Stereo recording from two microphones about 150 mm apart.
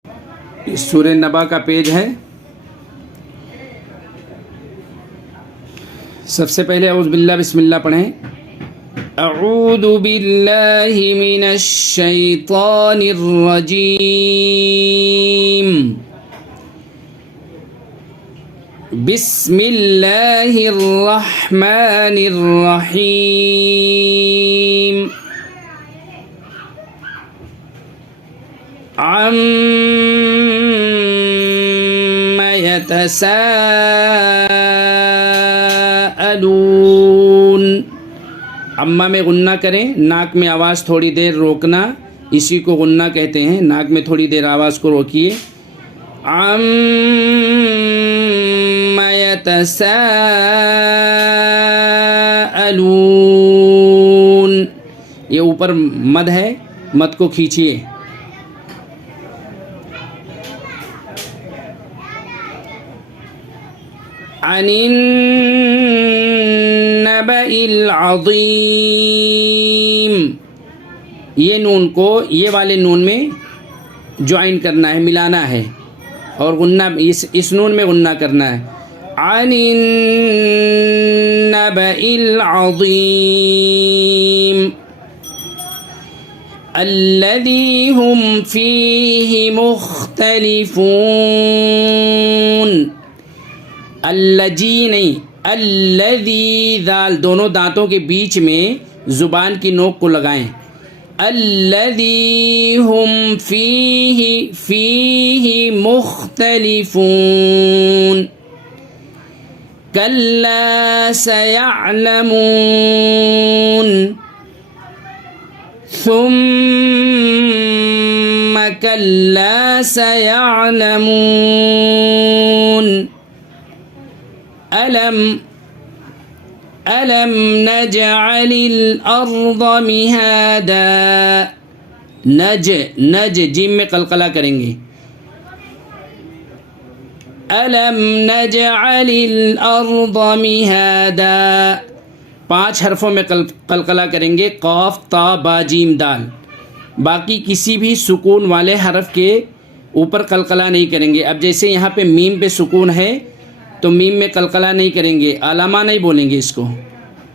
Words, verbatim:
सूरह नबा का पेज है। सबसे पहले औज़ु बिल्लाह बिस्मिल्लाह पढ़ें। अऊज़ु बिल्लाहि मिनश शैतानिर रजीम। बिस्मिल्लाहिर रहमानिर रहीम। अम्मा यतसाअलून। अम्मा में गुन्ना करें, नाक में आवाज़ थोड़ी देर रोकना, इसी को गुन्ना कहते हैं। नाक में थोड़ी देर आवाज़ को रोकिए। अम्मा यतसाअलून, ये ऊपर मद है, मद को खींचिए। अनिन नबइल अज़ीम, ये नून को ये वाले नून में ज्वाइन करना है, मिलाना है, और गुन्ना इस इस नून में गुन्ना करना है। अनिन नबइल अज़ीम अल्लज़ी हुम फ़ीहि मुख्तलिफ़ून। अल्लजी नहीं, अल्लज़ी, दाल दोनों दांतों के बीच में ज़ुबान की नोक को लगाएं। अल्लज़ी हुम फ़ीहि फ़ीहि मुख्तलिफ़ून कल्ला सयअलमून सुम्मा कल्ला सयअलमून अलम अलम नजअलिल अर्द मिहादा। नज नज जिम में कलकला करेंगे। अलम नजअलिल अर्द मिहादा, पांच हरफों में कल कलकला करेंगे। कौफ ता बा जीम दाल। बाकी किसी भी सुकून वाले हरफ के ऊपर कलकला नहीं करेंगे। अब जैसे यहाँ पे मीम पे सुकून है तो मीम में कलकला नहीं करेंगे, अलामा नहीं बोलेंगे इसको।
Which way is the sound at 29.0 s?
25° right (ahead or behind).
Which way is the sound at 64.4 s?
25° right (ahead or behind).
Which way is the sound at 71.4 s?
25° right (ahead or behind).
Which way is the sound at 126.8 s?
25° right (ahead or behind).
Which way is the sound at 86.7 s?
25° right (ahead or behind).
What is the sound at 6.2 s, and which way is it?
Speech, 25° right (ahead or behind).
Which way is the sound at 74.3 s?
20° right (ahead or behind).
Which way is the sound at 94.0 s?
25° right (ahead or behind).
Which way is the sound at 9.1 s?
25° right (ahead or behind).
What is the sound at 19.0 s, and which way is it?
Speech, 25° right (ahead or behind).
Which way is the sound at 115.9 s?
25° right (ahead or behind).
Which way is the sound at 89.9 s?
25° right (ahead or behind).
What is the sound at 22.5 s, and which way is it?
Mantra, 25° right (ahead or behind).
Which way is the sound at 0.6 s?
20° right (ahead or behind).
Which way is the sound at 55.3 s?
25° right (ahead or behind).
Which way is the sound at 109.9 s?
25° right (ahead or behind).